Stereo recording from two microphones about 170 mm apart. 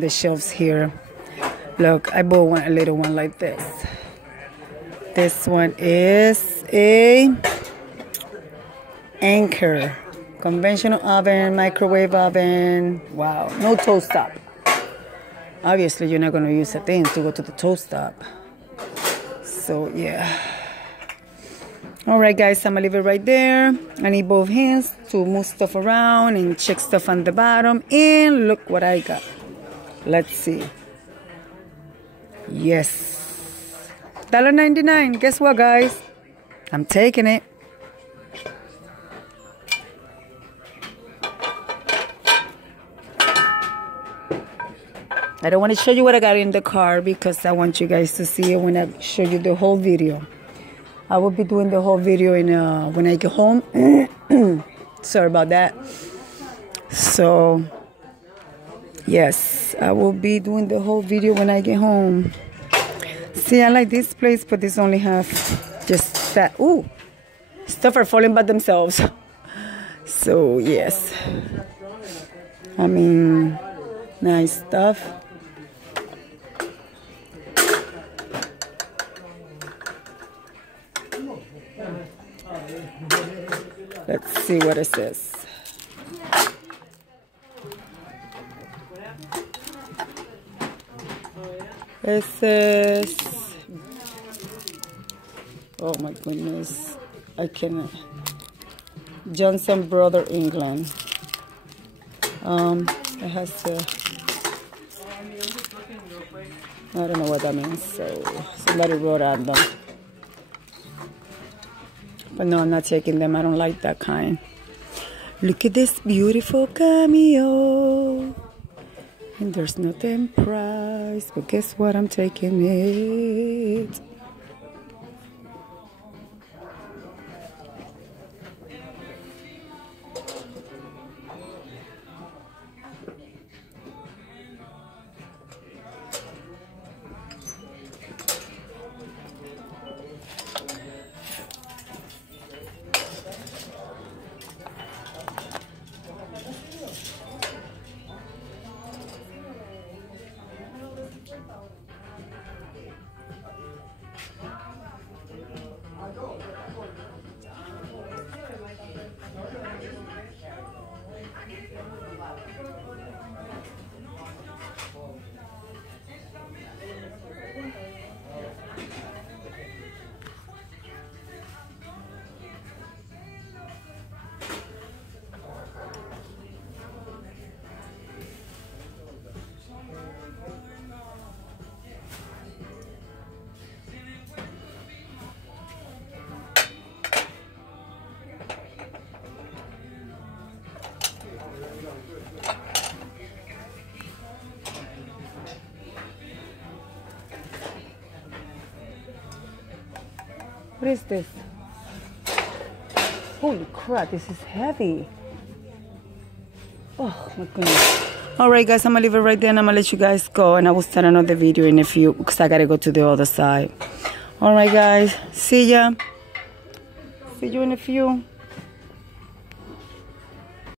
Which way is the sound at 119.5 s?
50° right (ahead or behind).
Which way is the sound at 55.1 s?
85° right.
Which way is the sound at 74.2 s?
70° right (ahead or behind).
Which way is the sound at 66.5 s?
55° right (ahead or behind).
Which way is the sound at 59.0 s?
65° right (ahead or behind).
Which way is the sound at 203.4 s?
20° right (ahead or behind).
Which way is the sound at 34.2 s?
80° right.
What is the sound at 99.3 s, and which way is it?
Speech, 40° right (ahead or behind).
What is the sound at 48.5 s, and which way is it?
Speech, 60° right (ahead or behind).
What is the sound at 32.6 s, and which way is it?
Speech, 75° right (ahead or behind).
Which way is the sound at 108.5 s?
40° right (ahead or behind).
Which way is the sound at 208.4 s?
50° right (ahead or behind).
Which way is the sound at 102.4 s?
30° right (ahead or behind).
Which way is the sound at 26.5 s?
90° right.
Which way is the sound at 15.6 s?
90° right.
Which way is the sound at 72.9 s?
65° right (ahead or behind).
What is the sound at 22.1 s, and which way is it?
Speech, 65° right (ahead or behind).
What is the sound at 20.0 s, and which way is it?
Gasp, 70° right (ahead or behind).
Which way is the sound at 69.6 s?
90° right.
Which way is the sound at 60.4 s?
30° right (ahead or behind).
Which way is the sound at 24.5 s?
70° right (ahead or behind).